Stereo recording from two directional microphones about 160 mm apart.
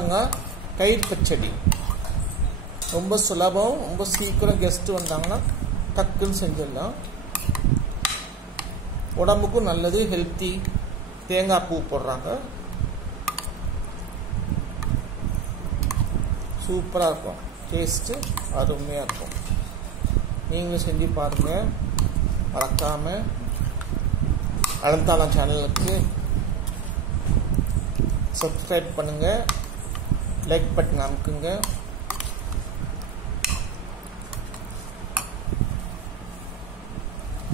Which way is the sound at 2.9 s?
20° right (ahead or behind).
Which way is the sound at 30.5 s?
20° right (ahead or behind).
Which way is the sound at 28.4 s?
20° right (ahead or behind).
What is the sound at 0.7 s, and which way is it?
Speech, 20° right (ahead or behind).